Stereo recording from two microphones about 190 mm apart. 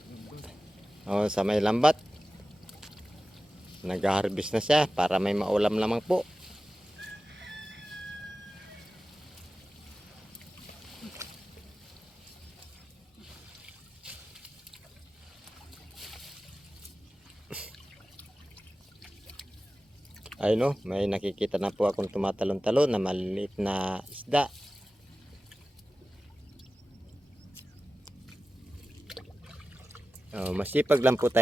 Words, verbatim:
O, sa may lambat. Nag-harvest na siya para may maulam lamang po. Ay no, may nakikita na po akong tumatalon-talon na maliit na isda. Oh, masipag lang po tayo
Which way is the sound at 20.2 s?
5° right (ahead or behind).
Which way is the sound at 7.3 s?
70° right (ahead or behind).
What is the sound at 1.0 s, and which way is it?
Speech, 5° right (ahead or behind).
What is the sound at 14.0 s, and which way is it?
Boat, 5° right (ahead or behind).